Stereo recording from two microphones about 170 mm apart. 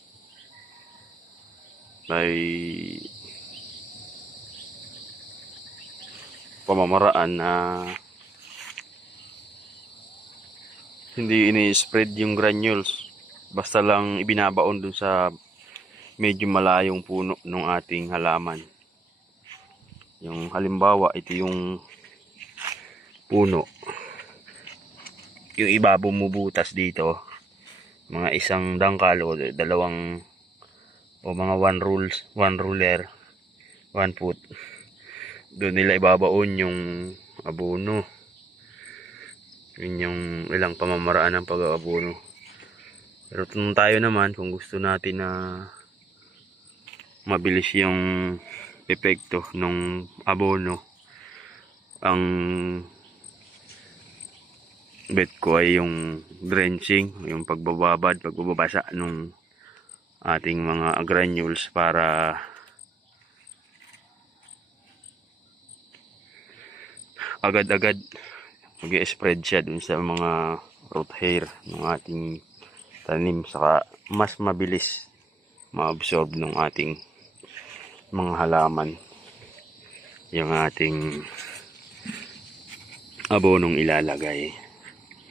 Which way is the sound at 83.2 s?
Centre (ahead or behind).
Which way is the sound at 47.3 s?
5° right (ahead or behind).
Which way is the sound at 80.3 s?
10° left (ahead or behind).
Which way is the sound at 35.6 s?
5° right (ahead or behind).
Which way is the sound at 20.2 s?
5° right (ahead or behind).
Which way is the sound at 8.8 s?
Centre (ahead or behind).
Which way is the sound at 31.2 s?
10° right (ahead or behind).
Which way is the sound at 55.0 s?
Centre (ahead or behind).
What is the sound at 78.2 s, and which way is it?
Cricket, centre (ahead or behind).